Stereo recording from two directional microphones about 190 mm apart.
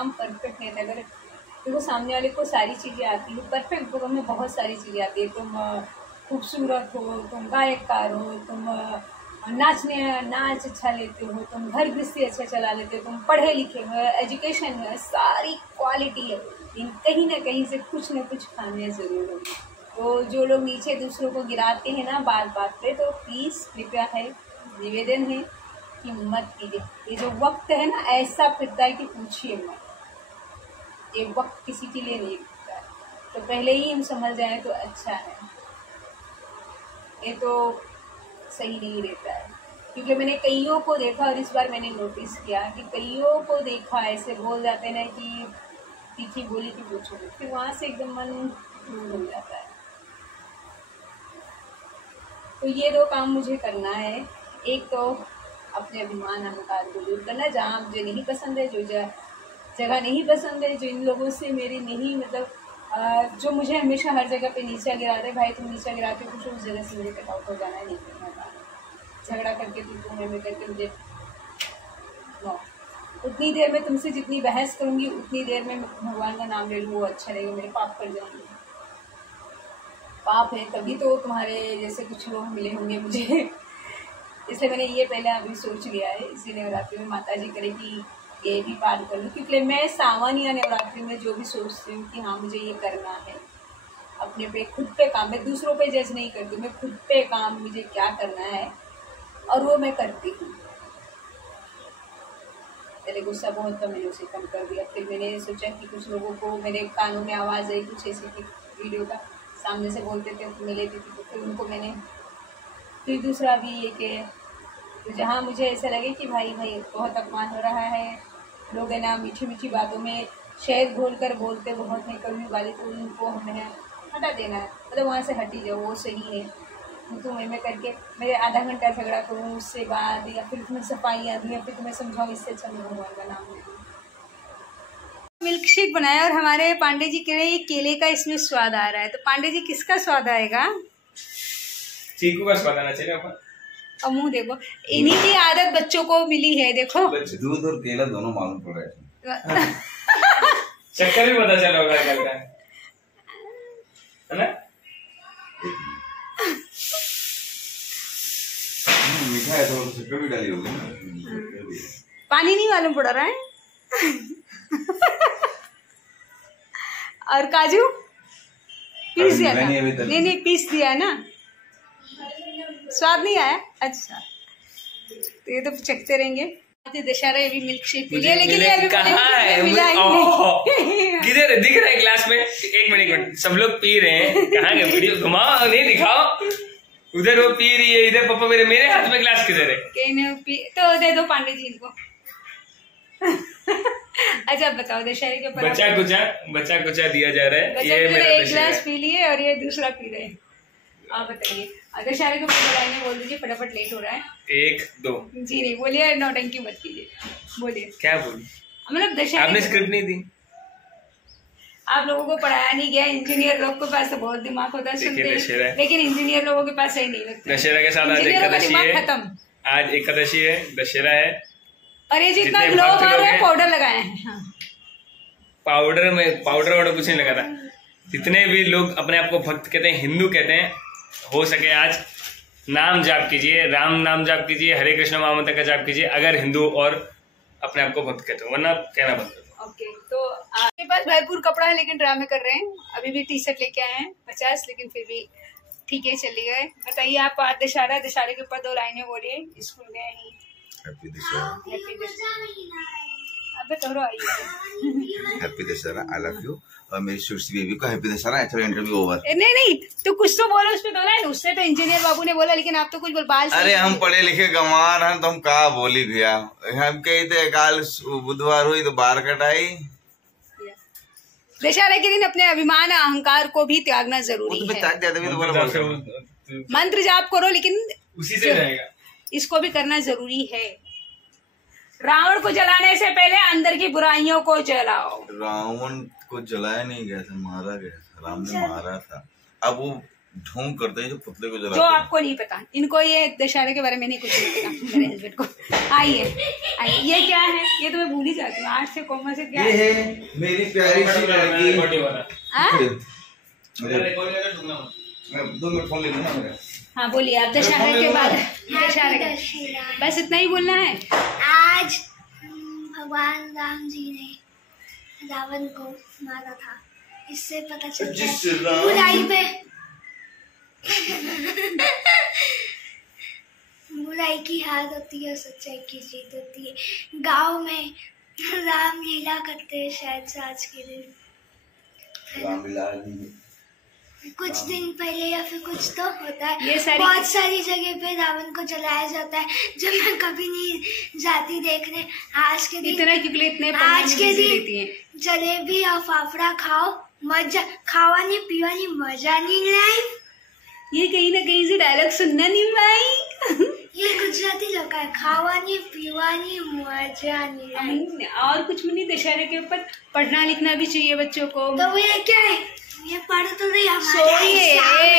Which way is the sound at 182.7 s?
15° right (ahead or behind).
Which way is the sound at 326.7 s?
20° right (ahead or behind).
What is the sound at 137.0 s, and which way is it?
A woman's voice, 5° right (ahead or behind).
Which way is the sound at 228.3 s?
Centre (ahead or behind).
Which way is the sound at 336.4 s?
15° right (ahead or behind).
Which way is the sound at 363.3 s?
20° right (ahead or behind).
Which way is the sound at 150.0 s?
5° left (ahead or behind).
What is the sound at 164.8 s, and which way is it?
Laughter, centre (ahead or behind).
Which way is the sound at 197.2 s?
15° right (ahead or behind).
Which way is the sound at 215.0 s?
15° right (ahead or behind).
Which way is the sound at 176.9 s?
5° left (ahead or behind).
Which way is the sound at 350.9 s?
10° left (ahead or behind).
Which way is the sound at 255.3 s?
Centre (ahead or behind).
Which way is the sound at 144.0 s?
Centre (ahead or behind).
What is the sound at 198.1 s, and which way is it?
A woman's voice, 10° left (ahead or behind).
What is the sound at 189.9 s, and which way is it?
A woman's voice, 10° left (ahead or behind).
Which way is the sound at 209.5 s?
10° right (ahead or behind).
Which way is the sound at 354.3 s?
15° right (ahead or behind).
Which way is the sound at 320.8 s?
15° right (ahead or behind).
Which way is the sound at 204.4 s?
10° right (ahead or behind).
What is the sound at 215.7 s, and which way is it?
A woman's voice, 5° left (ahead or behind).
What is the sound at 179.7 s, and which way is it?
Speech, 10° left (ahead or behind).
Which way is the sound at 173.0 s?
Centre (ahead or behind).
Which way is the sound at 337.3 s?
20° right (ahead or behind).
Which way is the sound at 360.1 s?
10° left (ahead or behind).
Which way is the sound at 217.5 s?
10° right (ahead or behind).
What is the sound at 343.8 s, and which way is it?
A woman's voice, 15° right (ahead or behind).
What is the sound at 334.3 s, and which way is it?
Child singing, 20° right (ahead or behind).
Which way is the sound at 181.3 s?
10° right (ahead or behind).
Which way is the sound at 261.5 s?
10° left (ahead or behind).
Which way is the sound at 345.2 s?
15° right (ahead or behind).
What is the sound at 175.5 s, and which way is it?
A woman's voice, centre (ahead or behind).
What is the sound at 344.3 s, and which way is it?
A woman's voice, 10° left (ahead or behind).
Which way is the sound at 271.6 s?
5° left (ahead or behind).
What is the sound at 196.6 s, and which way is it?
A man's voice, 25° right (ahead or behind).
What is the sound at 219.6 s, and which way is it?
A man's voice, 10° right (ahead or behind).